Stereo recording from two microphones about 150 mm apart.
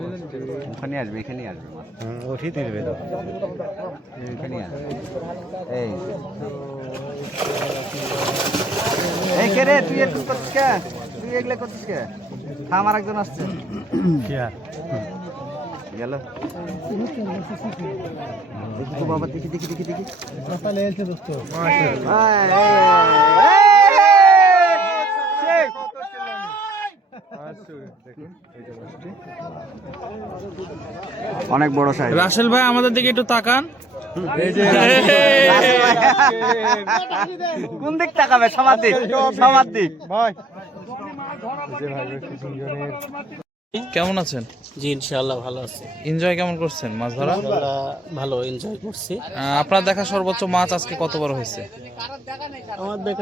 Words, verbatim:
ওখানে আসবে, এখানেই আসবে, ওঠি দিবে তো, এখানেই আসবে। এই এই কে রে, তুই এরকম করছিস কে? তুই এগুলো করছিস কে? আমার একজন আসছে গেল বাবা, দেখি দেখি দেখি দেখি অনেক বড় সাইজ। রাসেল ভাই আমাদের দিকে একটু তাকান। কোন দিক তাকাবে? সবার দিক, সবার দিক। কেমন আছেন? জি ইনশাআল্লাহ ভালো আছি। এনজয় কেমন করছেন মাছ ধরা? ভালো এনজয় করছি। আপনার দেখা সর্বোচ্চ মাছ আজকে কত বড় হয়েছে? আমার দেখা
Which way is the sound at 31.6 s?
5° right (ahead or behind).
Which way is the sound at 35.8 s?
20° right (ahead or behind).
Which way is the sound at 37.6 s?
5° left (ahead or behind).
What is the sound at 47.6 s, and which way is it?
Speech, 15° right (ahead or behind).